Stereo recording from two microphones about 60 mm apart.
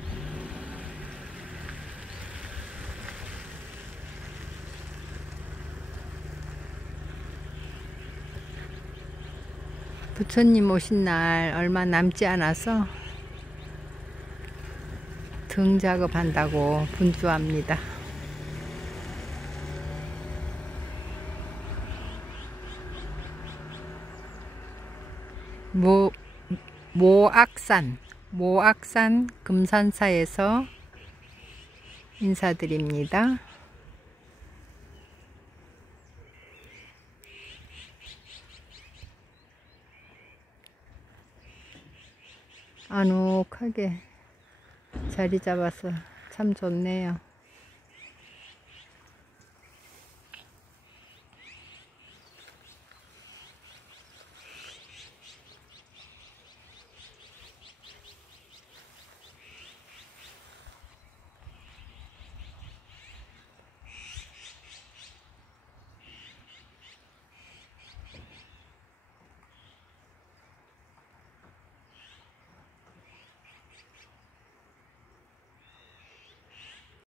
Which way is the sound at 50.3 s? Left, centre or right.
Right.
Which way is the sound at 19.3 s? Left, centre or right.
Centre.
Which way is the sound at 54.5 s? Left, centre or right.
Centre.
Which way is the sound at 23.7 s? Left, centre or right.
Left.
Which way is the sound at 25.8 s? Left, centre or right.
Centre.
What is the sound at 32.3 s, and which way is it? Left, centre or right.
A woman's voice, centre.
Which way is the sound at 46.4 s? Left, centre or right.
Left.